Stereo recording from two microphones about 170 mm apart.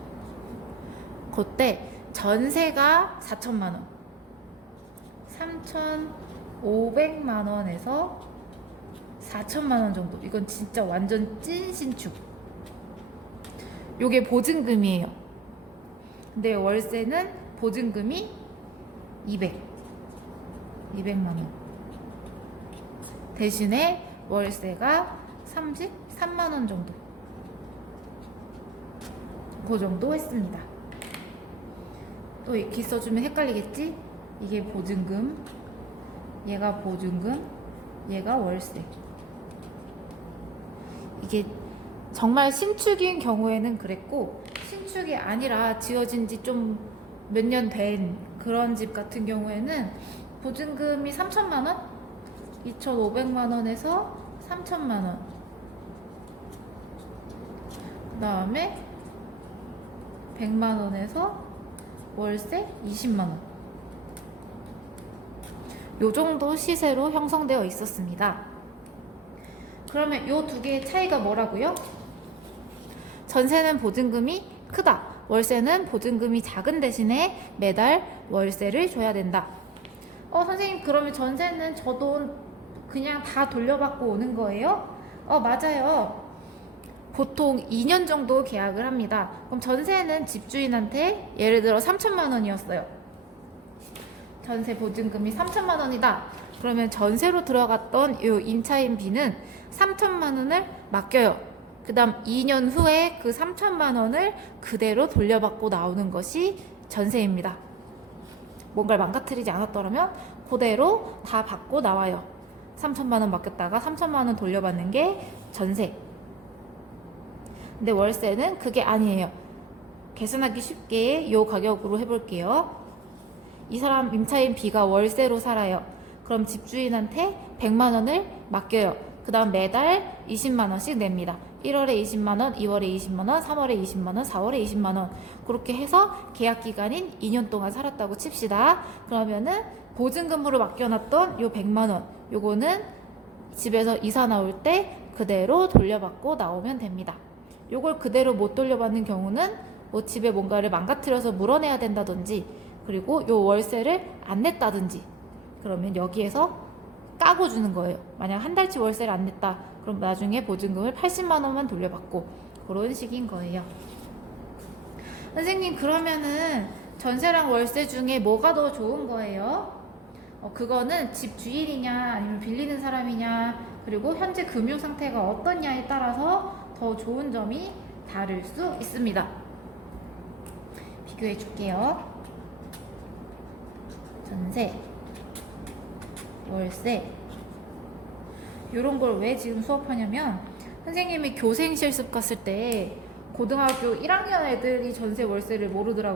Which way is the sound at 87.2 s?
55° right (ahead or behind).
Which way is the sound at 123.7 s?
40° right (ahead or behind).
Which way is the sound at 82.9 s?
70° right (ahead or behind).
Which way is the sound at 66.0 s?
60° right (ahead or behind).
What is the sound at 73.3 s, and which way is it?
A woman's voice, 50° right (ahead or behind).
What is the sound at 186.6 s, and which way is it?
A woman's voice, 70° right (ahead or behind).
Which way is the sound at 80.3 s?
65° right (ahead or behind).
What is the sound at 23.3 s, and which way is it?
A woman's voice, 65° right (ahead or behind).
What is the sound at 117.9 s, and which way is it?
A woman's voice, 40° right (ahead or behind).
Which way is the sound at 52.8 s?
70° right (ahead or behind).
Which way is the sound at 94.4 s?
70° right (ahead or behind).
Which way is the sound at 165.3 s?
55° right (ahead or behind).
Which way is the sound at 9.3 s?
65° right (ahead or behind).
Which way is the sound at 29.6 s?
65° right (ahead or behind).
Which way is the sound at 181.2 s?
65° right (ahead or behind).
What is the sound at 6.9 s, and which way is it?
A woman's voice, 65° right (ahead or behind).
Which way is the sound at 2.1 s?
70° right (ahead or behind).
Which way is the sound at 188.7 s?
70° right (ahead or behind).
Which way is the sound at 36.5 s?
65° right (ahead or behind).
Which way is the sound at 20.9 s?
60° right (ahead or behind).